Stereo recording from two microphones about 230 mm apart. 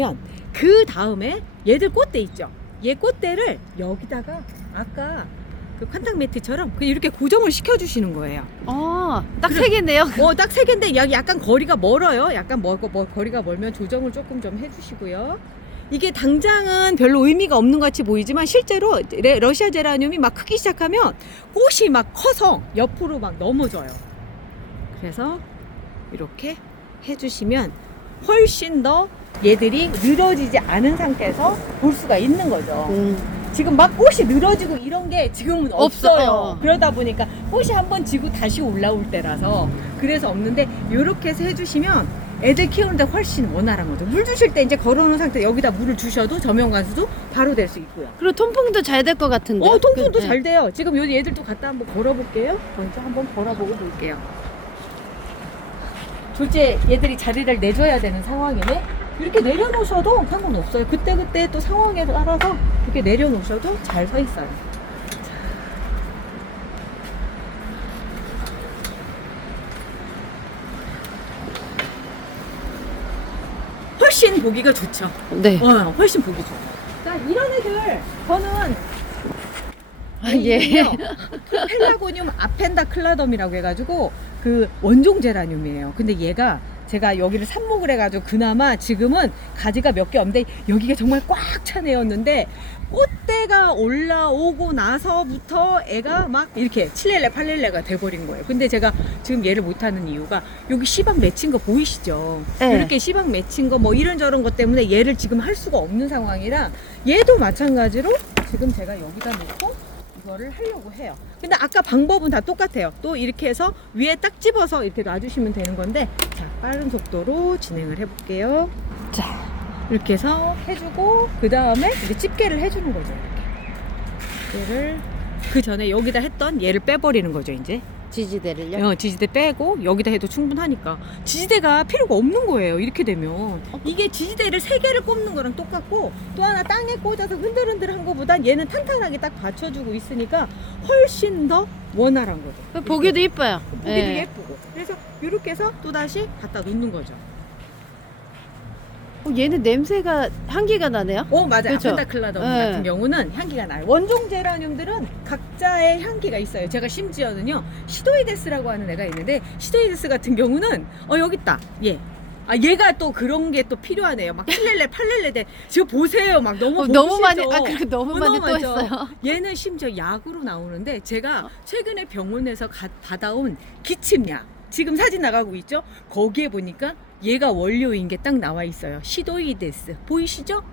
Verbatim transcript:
그 다음에 얘들 꽃대 있죠. 얘 꽃대를 여기다가 아까 그 칸탁 매트처럼 이렇게 고정을 시켜주시는 거예요. 아, 딱 세 개인데요? 어, 딱 세 개인데 여기 약간 거리가 멀어요. 약간 뭐, 뭐, 거리가 멀면 조정을 조금 좀 해주시고요. 이게 당장은 별로 의미가 없는 것 같이 보이지만 실제로 러시아 제라늄이 막 크기 시작하면 꽃이 막 커서 옆으로 막 넘어져요. 그래서 이렇게 해주시면 훨씬 더 얘들이 늘어지지 않은 상태에서 볼 수가 있는 거죠. 음. 지금 막 꽃이 늘어지고 이런 게 지금은 없어요. 없어. 그러다 보니까 꽃이 한번 지고 다시 올라올 때라서 그래서 없는데 이렇게 해서 해주시면 애들 키우는데 훨씬 원활한 거죠. 물 주실 때 이제 걸어놓은 상태 여기다 물을 주셔도 저명관수도 바로 될 수 있고요. 그리고 통풍도 잘 될 것 같은데. 어, 통풍도 그, 잘 네. 돼요. 지금 요 얘들도 갖다 한번 걸어볼게요. 먼저 한번 걸어보고 볼게요. 둘째 얘들이 자리를 내줘야 되는 상황이네. 이렇게 내려놓으셔도 상관없어요. 그때그때 또 상황에 따라서 이렇게 내려놓으셔도 잘 서 있어요. 훨씬 보기가 좋죠. 네. 어, 훨씬 보기 좋아요. 자, 이런 애들 저는 아, 예. 펠라고늄 아펜다 클라덤이라고 해가지고 그 원종 제라늄이에요. 근데 얘가 제가 여기를 삽목을 해가지고 그나마 지금은 가지가 몇 개 없는데 여기가 정말 꽉 찬 애였는데 꽃대가 올라오고 나서부터 애가 막 이렇게 칠렐레 팔렐레가 돼버린 거예요. 근데 제가 지금 얘를 못하는 이유가 여기 씨박 맺힌 거 보이시죠? 네. 이렇게 씨박 맺힌 거 뭐 이런저런 것 때문에 얘를 지금 할 수가 없는 상황이라 얘도 마찬가지로 지금 제가 여기다 놓고 이거를 하려고 해요. 근데 아까 방법은 다 똑같아요. 또 이렇게 해서 위에 딱 집어서 이렇게 놔주시면 되는 건데 자, 빠른 속도로 진행을 해볼게요. 자, 이렇게 해서 해주고 그 다음에 이제 집게를 해주는 거죠. 이렇게 얘를 그 전에 여기다 했던 얘를 빼버리는 거죠. 이제 지지대를요? 어, 지지대 빼고 여기다 해도 충분하니까 지지대가 필요가 없는 거예요. 이렇게 되면 이게 지지대를 세 개를 꼽는 거랑 똑같고 또 하나 땅에 꽂아서 흔들흔들한 거보단 얘는 탄탄하게 딱 받쳐주고 있으니까 훨씬 더 원활한 거죠. 보기도 예뻐요. 보기도 네. 예쁘고 그래서 이렇게 해서 또다시 갖다 놓는 거죠. 어, 얘는 냄새가 향기가 나네요? 어, 맞아요. 그렇죠? 아펜다 클라덤 네. 같은 경우는 향기가 나요. 원종 제라늄들은 각자의 향기가 있어요. 제가 심지어는요 시도이데스라고 하는 애가 있는데 시도이데스 같은 경우는 어 여기 있다. 얘. 아 얘가 또 그런 게 또 필요하네요. 막 칠렐레 팔렐레 돼. 지금 보세요. 막 너무 어, 너무 많이 아 그렇게 너무 어, 많이 너무 또 많죠? 했어요. 얘는 심지어 약으로 나오는데 제가 최근에 병원에서 가, 받아온 기침약 지금 사진 나가고 있죠? 거기에 보니까 얘가 원료인 게 딱 나와 있어요. 시도이데스 보이시죠?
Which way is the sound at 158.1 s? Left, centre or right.
Left.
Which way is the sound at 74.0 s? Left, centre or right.
Left.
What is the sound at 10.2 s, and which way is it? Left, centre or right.
Speech, left.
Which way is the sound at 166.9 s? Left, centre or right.
Centre.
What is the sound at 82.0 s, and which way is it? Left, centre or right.
Speech, left.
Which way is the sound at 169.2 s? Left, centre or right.
Left.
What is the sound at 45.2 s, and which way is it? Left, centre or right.
Speech, left.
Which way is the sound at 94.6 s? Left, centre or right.
Left.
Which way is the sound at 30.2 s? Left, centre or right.
Left.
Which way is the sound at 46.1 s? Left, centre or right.
Left.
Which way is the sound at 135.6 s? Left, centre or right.
Left.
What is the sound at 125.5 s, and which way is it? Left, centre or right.
Speech, left.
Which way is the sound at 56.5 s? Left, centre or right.
Left.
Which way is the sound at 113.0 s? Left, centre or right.
Left.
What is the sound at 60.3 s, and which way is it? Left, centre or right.
Speech, left.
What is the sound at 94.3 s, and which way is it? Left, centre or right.
Speech, left.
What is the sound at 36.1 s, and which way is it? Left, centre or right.
Speech, left.